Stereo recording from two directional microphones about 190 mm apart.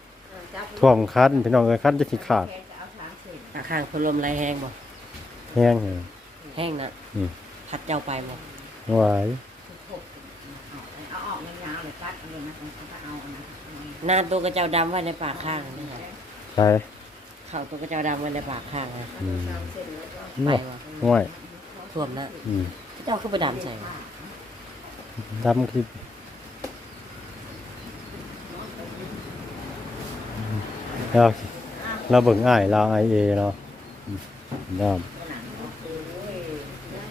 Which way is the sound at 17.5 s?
40° right (ahead or behind).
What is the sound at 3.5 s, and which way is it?
Speech, 50° right (ahead or behind).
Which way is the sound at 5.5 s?
Centre (ahead or behind).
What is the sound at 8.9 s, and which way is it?
Speech, 5° right (ahead or behind).